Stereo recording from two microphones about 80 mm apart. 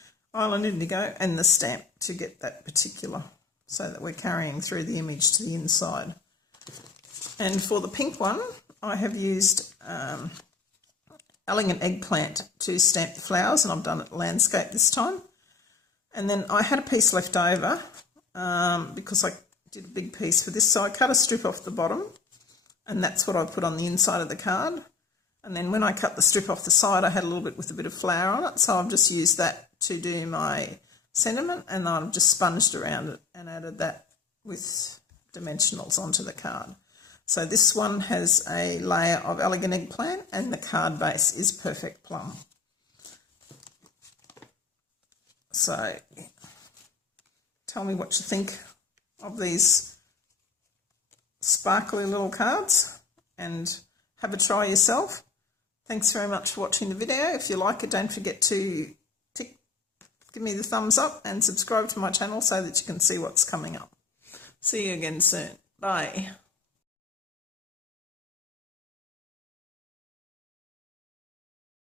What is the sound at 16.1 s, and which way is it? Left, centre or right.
Speech, left.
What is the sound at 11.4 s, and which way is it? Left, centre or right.
Speech, left.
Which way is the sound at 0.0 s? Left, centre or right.
Left.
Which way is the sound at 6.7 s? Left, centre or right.
Left.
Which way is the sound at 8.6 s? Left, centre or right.
Left.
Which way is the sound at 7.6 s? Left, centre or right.
Left.